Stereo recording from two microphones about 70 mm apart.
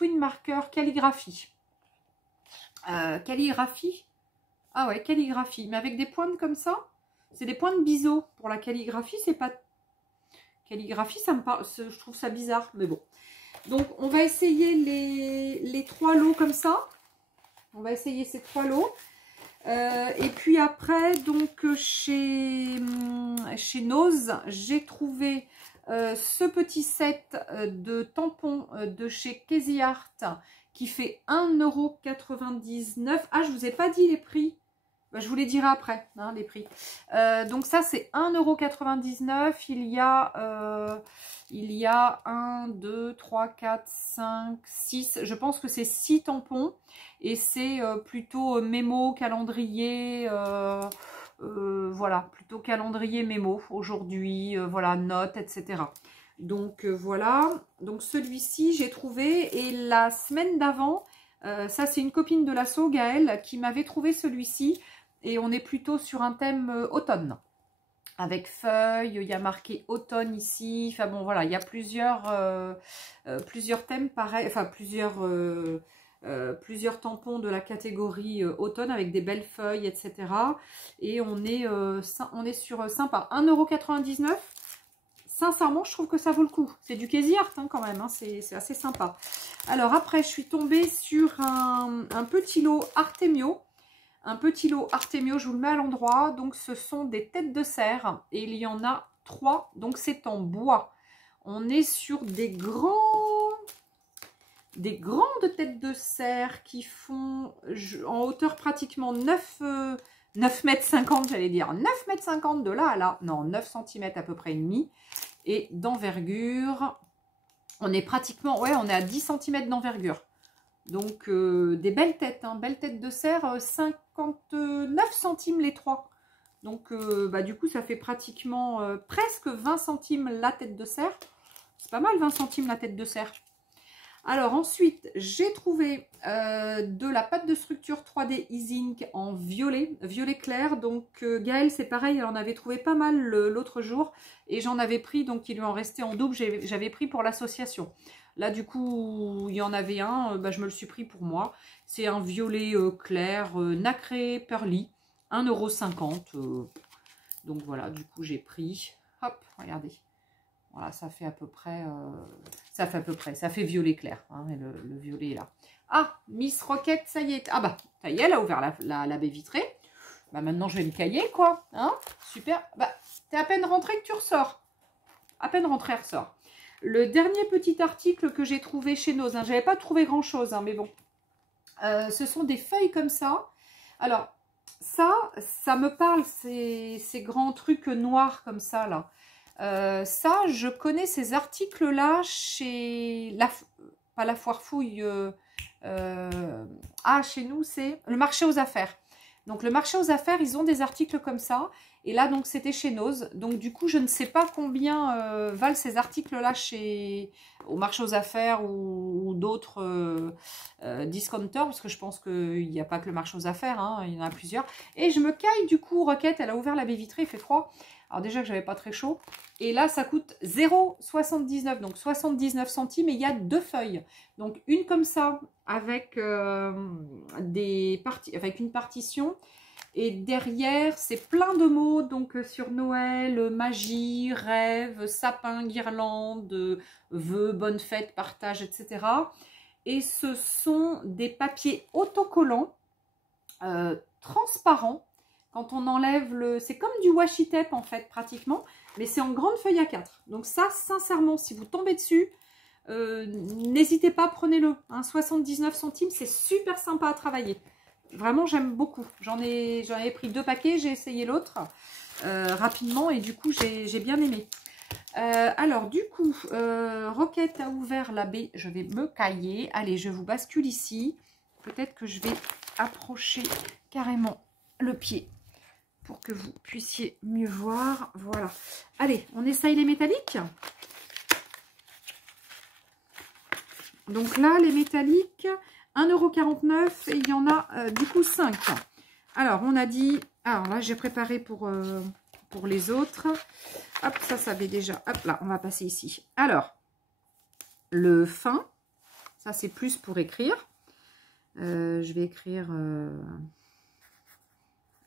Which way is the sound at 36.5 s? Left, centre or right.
Right.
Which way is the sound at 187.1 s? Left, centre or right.
Centre.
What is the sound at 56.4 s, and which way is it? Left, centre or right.
Speech, right.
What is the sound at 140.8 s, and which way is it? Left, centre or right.
Speech, right.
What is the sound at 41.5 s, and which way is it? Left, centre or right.
Speech, right.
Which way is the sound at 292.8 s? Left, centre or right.
Centre.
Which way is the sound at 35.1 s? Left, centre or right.
Right.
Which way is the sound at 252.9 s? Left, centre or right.
Centre.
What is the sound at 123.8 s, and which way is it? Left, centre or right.
Speech, right.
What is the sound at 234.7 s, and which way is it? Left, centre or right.
A woman's voice, centre.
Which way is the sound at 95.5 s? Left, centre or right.
Centre.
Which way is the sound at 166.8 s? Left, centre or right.
Centre.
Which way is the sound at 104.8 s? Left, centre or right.
Right.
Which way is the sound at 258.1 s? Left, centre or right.
Centre.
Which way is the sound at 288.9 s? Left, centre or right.
Right.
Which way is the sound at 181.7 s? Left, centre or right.
Right.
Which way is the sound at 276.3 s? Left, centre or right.
Right.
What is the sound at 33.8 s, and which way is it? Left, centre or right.
Speech, right.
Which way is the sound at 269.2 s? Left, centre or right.
Centre.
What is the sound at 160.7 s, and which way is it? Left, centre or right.
Speech, right.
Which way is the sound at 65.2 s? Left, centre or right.
Right.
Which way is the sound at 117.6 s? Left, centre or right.
Centre.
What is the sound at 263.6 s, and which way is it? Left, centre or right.
Speech, right.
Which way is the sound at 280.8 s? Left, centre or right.
Right.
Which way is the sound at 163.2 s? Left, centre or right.
Centre.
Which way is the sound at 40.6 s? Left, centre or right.
Centre.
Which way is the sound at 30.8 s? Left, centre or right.
Right.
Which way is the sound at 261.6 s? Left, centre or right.
Right.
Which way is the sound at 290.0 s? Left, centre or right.
Right.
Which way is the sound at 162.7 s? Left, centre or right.
Right.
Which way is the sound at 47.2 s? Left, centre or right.
Right.